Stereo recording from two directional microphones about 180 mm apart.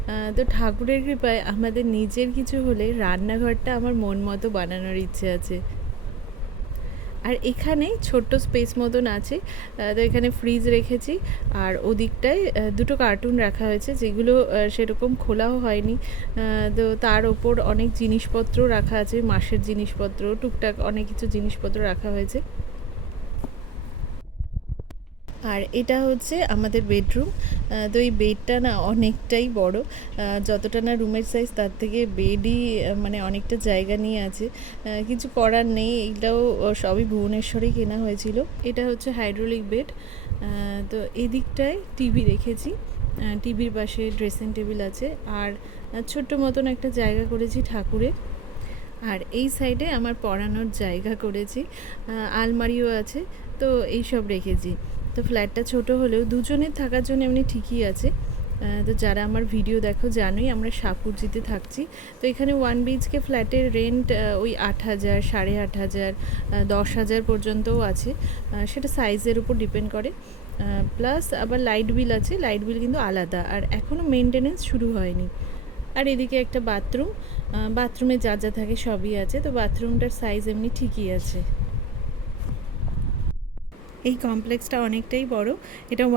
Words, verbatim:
তো ঠাকুরের কৃপায় আমাদের নিজের কিছু হলে রান্নাঘরটা আমার মন মতো বানানোর ইচ্ছে আছে। আর এখানে ছোট্ট স্পেস মতন আছে, তো এখানে ফ্রিজ রেখেছি আর ওদিকটায় দুটো কার্টুন রাখা হয়েছে যেগুলো সেরকম খোলাও হয়নি। তো তার ওপর অনেক জিনিসপত্র রাখা আছে, মাসের জিনিসপত্র, টুকটাক অনেক কিছু জিনিসপত্র রাখা হয়েছে। আর এটা হচ্ছে আমাদের বেডরুম। তো এই বেডটা না অনেকটাই বড়, যতটা না রুমের সাইজ তার থেকে বেডই মানে অনেকটা জায়গা নিয়ে আছে। কিছু করার নেই, এইটাও সবই ভুবনেশ্বরেই কেনা হয়েছিল। এটা হচ্ছে হাইড্রোলিক বেড। তো এদিকটায় টিভি রেখেছি, টিভির পাশে ড্রেসিং টেবিল আছে আর ছোট্ট মতন একটা জায়গা করেছি ঠাকুরের। আর এই সাইডে আমার পড়ানোর জায়গা করেছি, আলমারিও আছে, তো এই সব রেখেছি। তো ফ্ল্যাটটা ছোট হলেও দুজনের থাকার জন্য এমনি ঠিকই আছে। তো যারা আমার ভিডিও দেখো জানোই আমরা সাপুরজিতে থাকছি। তো এখানে ওয়ান বিএইচকে ফ্ল্যাটের রেন্ট ওই আট হাজার সাড়ে আট হাজার দশ হাজার পর্যন্তও আছে, সেটা সাইজের উপর ডিপেন্ড করে। প্লাস আবার লাইট বিল আছে, লাইট বিল কিন্তু আলাদা, আর এখনও মেনটেনেন্স শুরু হয়নি। আর এদিকে একটা বাথরুম, বাথরুমে যা যা থাকে সবই আছে। তো বাথরুমটার সাইজ এমনি ঠিকই আছে। এই কমপ্লেক্সটা অনেকটাই বড়, এটা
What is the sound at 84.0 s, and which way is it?
Speech, 50° right (ahead or behind).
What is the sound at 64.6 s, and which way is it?
Speech, 45° right (ahead or behind).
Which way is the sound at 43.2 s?
40° right (ahead or behind).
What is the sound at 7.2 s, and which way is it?
Speech, 45° right (ahead or behind).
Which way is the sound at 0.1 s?
45° right (ahead or behind).